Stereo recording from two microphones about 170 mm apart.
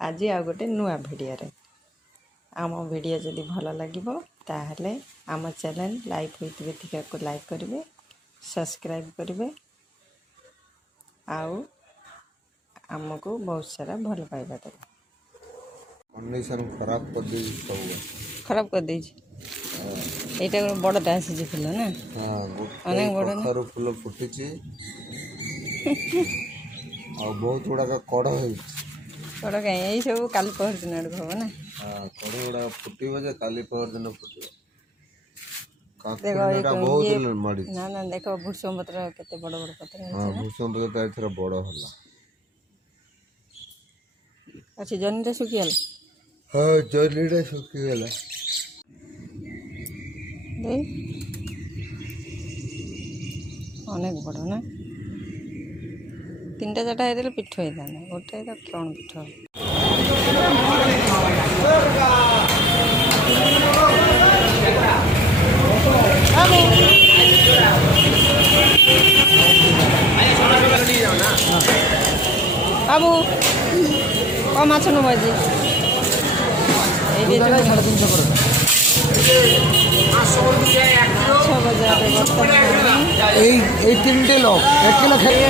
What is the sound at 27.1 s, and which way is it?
Speech, 55° right (ahead or behind).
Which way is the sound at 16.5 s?
50° right (ahead or behind).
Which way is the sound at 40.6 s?
45° right (ahead or behind).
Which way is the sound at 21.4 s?
Centre (ahead or behind).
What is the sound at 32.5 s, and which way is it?
Speech, 60° right (ahead or behind).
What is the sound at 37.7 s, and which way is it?
Speech, 10° right (ahead or behind).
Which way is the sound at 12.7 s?
Centre (ahead or behind).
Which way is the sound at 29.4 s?
Centre (ahead or behind).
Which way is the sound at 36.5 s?
50° right (ahead or behind).